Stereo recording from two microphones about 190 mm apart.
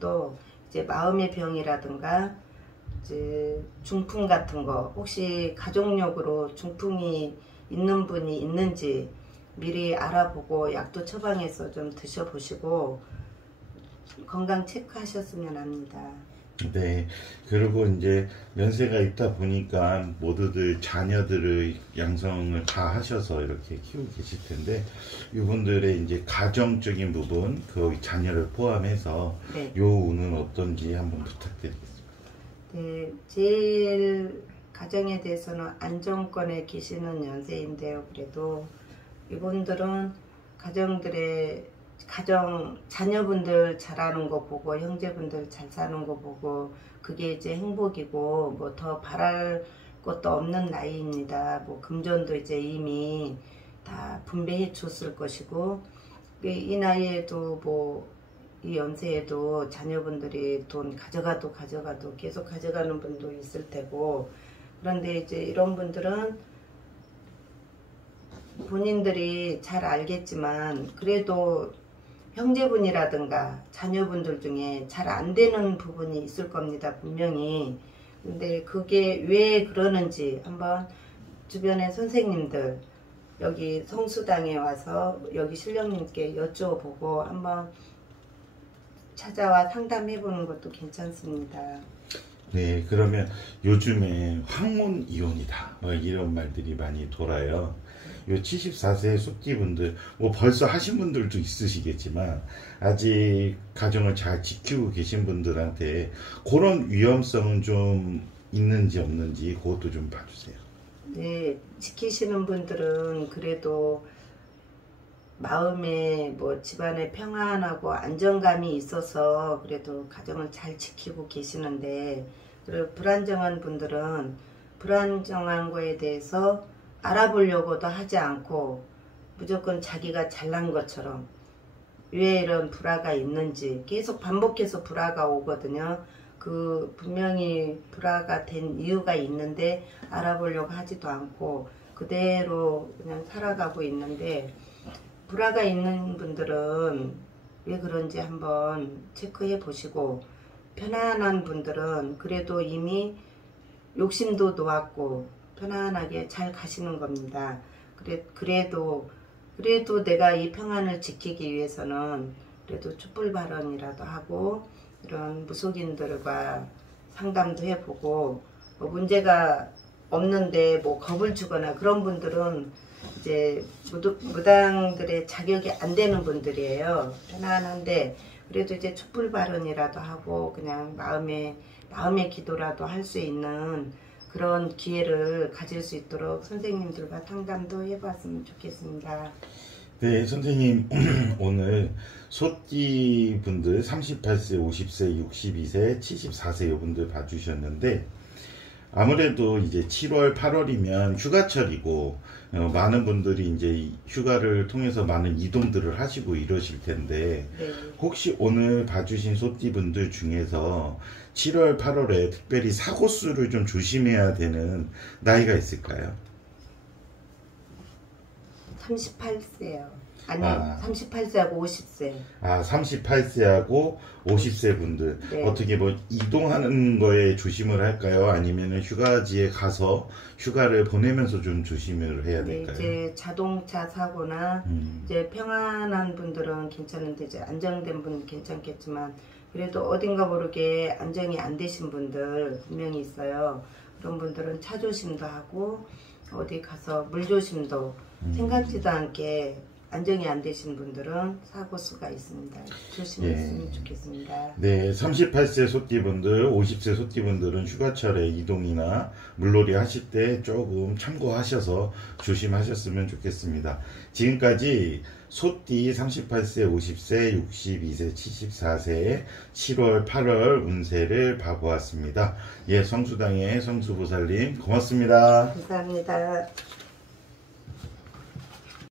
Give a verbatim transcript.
또 이제 마음의 병이라든가 이제 중풍 같은 거 혹시 가족력으로 중풍이 있는 분이 있는지 미리 알아보고 약도 처방해서 좀 드셔보시고 건강 체크하셨으면 합니다. 네. 그리고 이제 연세가 있다 보니까 모두들 자녀들의 양성을 다 하셔서 이렇게 키우고 계실 텐데 이분들의 이제 가정적인 부분, 그 자녀를 포함해서 네. 요우는 어떤지 한번 부탁드리겠습니다. 네, 제일 가정에 대해서는 안정권에 계시는 연세인데요. 그래도 이분들은 가정들의 가정 자녀분들 잘하는 거 보고 형제분들 잘 사는 거 보고 그게 이제 행복이고 뭐 더 바랄 것도 없는 나이입니다. 뭐 금전도 이제 이미 다 분배해 줬을 것이고 이 나이에도 뭐 이 연세에도 자녀분들이 돈 가져가도 가져가도 계속 가져가는 분도 있을 테고 그런데 이제 이런 분들은 본인들이 잘 알겠지만 그래도 형제분이라든가 자녀분들 중에 잘 안 되는 부분이 있을 겁니다. 분명히. 근데 그게 왜 그러는지 한번 주변의 선생님들 여기 성수당에 와서 여기 신령님께 여쭤보고 한번 찾아와 상담해 보는 것도 괜찮습니다. 네, 그러면 요즘에 황혼 이혼이다 뭐 이런 말들이 많이 돌아요. 요 칠십사 세 숙지분들 뭐 벌써 하신 분들도 있으시겠지만 아직 가정을 잘 지키고 계신 분들한테 그런 위험성은 좀 있는지 없는지 그것도 좀 봐주세요. 네, 지키시는 분들은 그래도 마음에 뭐 집안에 평안하고 안정감이 있어서 그래도 가정을 잘 지키고 계시는데 그리고 불안정한 분들은 불안정한 거에 대해서 알아보려고도 하지 않고 무조건 자기가 잘난 것처럼 왜 이런 불화가 있는지 계속 반복해서 불화가 오거든요. 그 분명히 불화가 된 이유가 있는데 알아보려고 하지도 않고 그대로 그냥 살아가고 있는데 불화가 있는 분들은 왜 그런지 한번 체크해 보시고 편안한 분들은 그래도 이미 욕심도 놓았고 편안하게 잘 가시는 겁니다. 그래, 그래도 그래도 내가 이 평안을 지키기 위해서는 그래도 촛불 발언이라도 하고 이런 무속인들과 상담도 해보고 뭐 문제가 없는데 뭐 겁을 주거나 그런 분들은 이제 무도, 무당들의 자격이 안 되는 분들이에요. 편안한데 그래도 이제 촛불 발언이라도 하고 그냥 마음에 마음의 기도라도 할 수 있는 그런 기회를 가질 수 있도록 선생님들과 상담도 해봤으면 좋겠습니다. 네, 선생님 오늘 소띠 분들 삼십팔 세, 오십 세, 육십이 세, 칠십사 세 요분들 봐주셨는데 아무래도 이제 칠월, 팔월이면 휴가철이고 어, 많은 분들이 이제 휴가를 통해서 많은 이동들을 하시고 이러실 텐데 네. 혹시 오늘 봐주신 소띠 분들 중에서 칠월, 팔월에 특별히 사고수를 좀 조심해야 되는 나이가 있을까요? 삼십팔 세요. 아니 아. 삼십팔 세하고 오십 세. 아 삼십팔 세하고 오십 세 분들 네. 어떻게 뭐 이동하는 거에 조심을 할까요? 아니면 휴가지에 가서 휴가를 보내면서 좀 조심을 해야 될까요? 네, 이제 자동차 사고나 음. 이제 평안한 분들은 괜찮은데 이제 안정된 분은 괜찮겠지만 그래도 어딘가 모르게 안정이 안 되신 분들 분명히 있어요. 그런 분들은 차 조심도 하고 어디 가서 물 조심도 음. 생각지도 않게 안정이 안 되신 분들은 사고수가 있습니다. 조심했으면 예. 좋겠습니다. 네, 삼십팔 세 소띠분들, 오십 세 소띠분들은 휴가철에 이동이나 물놀이 하실 때 조금 참고하셔서 조심하셨으면 좋겠습니다. 지금까지 소띠 삼십팔 세, 오십 세, 육십이 세, 칠십사 세 칠월, 팔월 운세를 봐보았습니다. 예, 성수당의 성수보살님 고맙습니다. 감사합니다.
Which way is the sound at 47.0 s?
5° left (ahead or behind).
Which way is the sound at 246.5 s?
5° left (ahead or behind).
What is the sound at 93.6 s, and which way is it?
Speech, 60° right (ahead or behind).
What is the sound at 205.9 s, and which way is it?
A man's voice, 55° right (ahead or behind).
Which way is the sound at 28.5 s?
55° right (ahead or behind).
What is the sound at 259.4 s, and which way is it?
Speech, 60° right (ahead or behind).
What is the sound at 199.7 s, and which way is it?
A man's voice, 55° right (ahead or behind).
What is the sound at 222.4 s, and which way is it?
Speech, 55° right (ahead or behind).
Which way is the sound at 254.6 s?
60° right (ahead or behind).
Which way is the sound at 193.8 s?
55° right (ahead or behind).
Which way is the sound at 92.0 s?
55° right (ahead or behind).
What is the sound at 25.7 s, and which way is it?
Speech, 60° right (ahead or behind).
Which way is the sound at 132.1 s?
5° left (ahead or behind).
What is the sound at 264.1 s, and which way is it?
Speech, 60° right (ahead or behind).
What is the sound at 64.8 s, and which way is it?
Speech, 5° left (ahead or behind).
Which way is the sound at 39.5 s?
5° left (ahead or behind).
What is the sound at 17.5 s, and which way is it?
Speech, 60° right (ahead or behind).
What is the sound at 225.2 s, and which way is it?
Speech, 60° right (ahead or behind).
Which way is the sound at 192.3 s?
55° right (ahead or behind).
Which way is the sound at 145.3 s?
5° left (ahead or behind).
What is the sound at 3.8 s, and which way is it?
Speech, 5° left (ahead or behind).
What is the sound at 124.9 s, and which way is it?
Speech, 5° left (ahead or behind).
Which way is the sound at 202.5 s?
60° right (ahead or behind).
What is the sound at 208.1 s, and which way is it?
A man's voice, 55° right (ahead or behind).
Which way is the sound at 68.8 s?
5° left (ahead or behind).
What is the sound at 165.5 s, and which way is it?
Speech, 5° left (ahead or behind).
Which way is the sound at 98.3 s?
55° right (ahead or behind).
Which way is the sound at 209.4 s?
55° right (ahead or behind).